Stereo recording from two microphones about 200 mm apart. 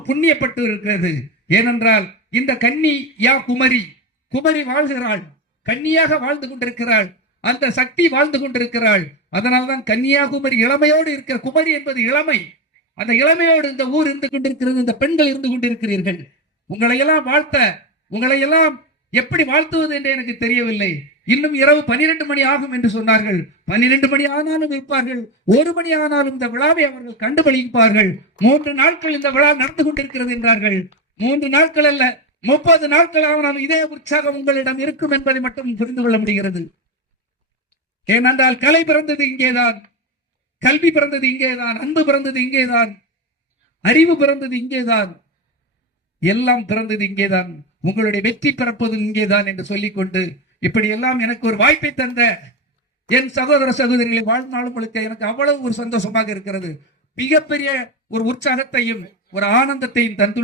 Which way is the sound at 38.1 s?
65° left (ahead or behind).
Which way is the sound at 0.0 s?
65° left (ahead or behind).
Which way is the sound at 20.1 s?
65° left (ahead or behind).